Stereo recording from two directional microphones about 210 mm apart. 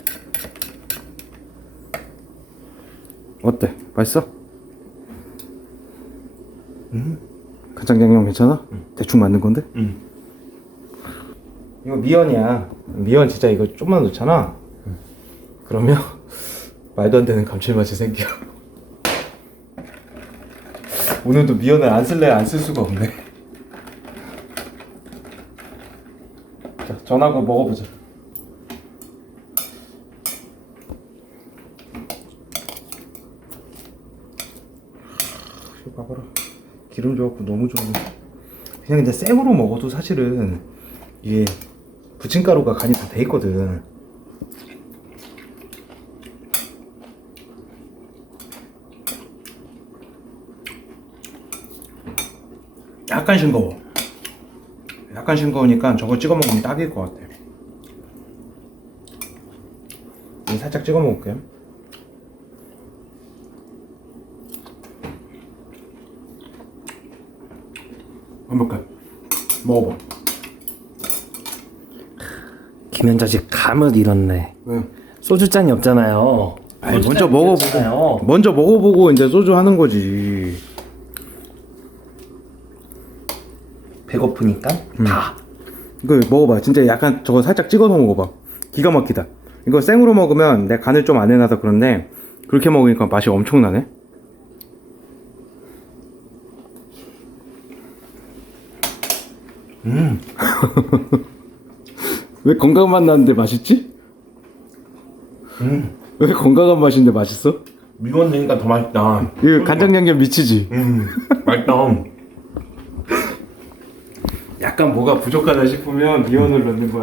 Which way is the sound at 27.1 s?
10° right (ahead or behind).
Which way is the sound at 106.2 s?
25° left (ahead or behind).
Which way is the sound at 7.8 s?
20° left (ahead or behind).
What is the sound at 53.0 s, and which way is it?
Speech, centre (ahead or behind).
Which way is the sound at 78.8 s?
25° left (ahead or behind).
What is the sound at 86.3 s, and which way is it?
A man's voice, 15° left (ahead or behind).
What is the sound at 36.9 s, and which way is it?
Speech, 10° right (ahead or behind).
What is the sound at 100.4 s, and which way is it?
A man's voice, 20° left (ahead or behind).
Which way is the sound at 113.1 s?
15° right (ahead or behind).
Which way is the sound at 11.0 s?
20° left (ahead or behind).